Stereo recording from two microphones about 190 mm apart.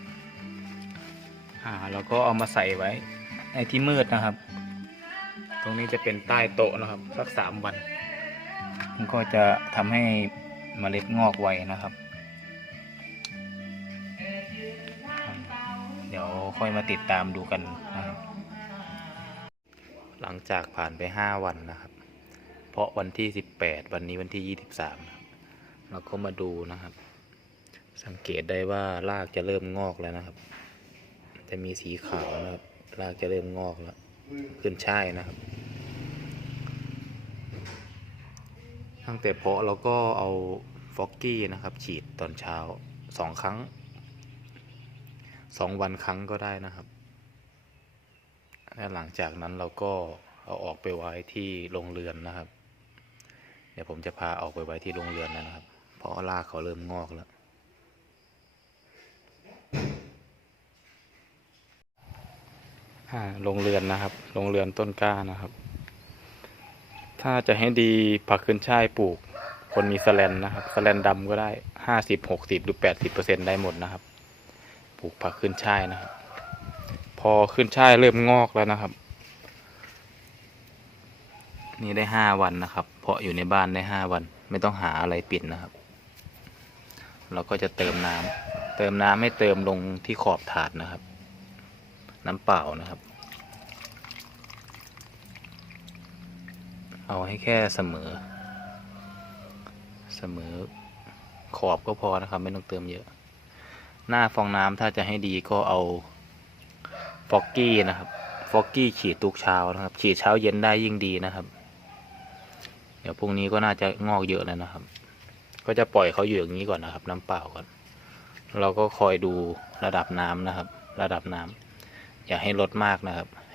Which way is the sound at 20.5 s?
10° right (ahead or behind).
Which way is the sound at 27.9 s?
Centre (ahead or behind).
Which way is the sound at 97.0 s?
10° left (ahead or behind).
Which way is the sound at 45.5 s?
20° right (ahead or behind).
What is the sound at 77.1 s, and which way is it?
Speech, centre (ahead or behind).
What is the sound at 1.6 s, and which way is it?
Speech, centre (ahead or behind).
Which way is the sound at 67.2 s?
10° right (ahead or behind).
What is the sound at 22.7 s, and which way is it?
Speech, 5° right (ahead or behind).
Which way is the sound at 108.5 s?
10° right (ahead or behind).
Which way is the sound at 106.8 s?
5° right (ahead or behind).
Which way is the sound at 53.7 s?
10° right (ahead or behind).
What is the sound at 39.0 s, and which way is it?
Speech, 20° right (ahead or behind).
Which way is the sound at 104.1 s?
5° right (ahead or behind).